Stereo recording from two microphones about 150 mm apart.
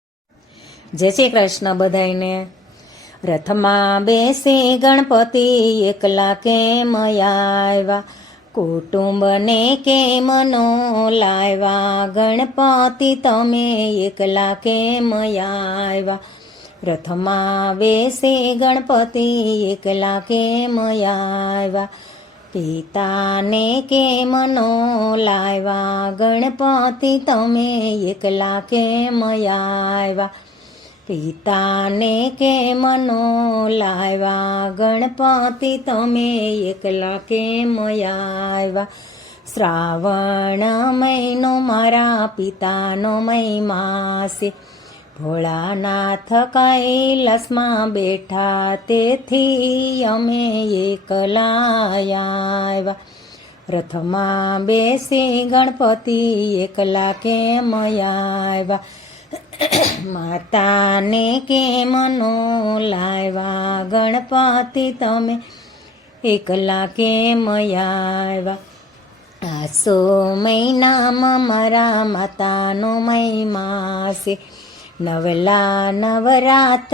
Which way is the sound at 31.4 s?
35° left (ahead or behind).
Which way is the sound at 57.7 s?
30° left (ahead or behind).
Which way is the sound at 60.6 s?
35° left (ahead or behind).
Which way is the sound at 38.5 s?
30° left (ahead or behind).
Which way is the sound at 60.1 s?
50° left (ahead or behind).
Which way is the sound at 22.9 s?
35° left (ahead or behind).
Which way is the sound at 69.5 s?
30° left (ahead or behind).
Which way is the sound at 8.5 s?
25° left (ahead or behind).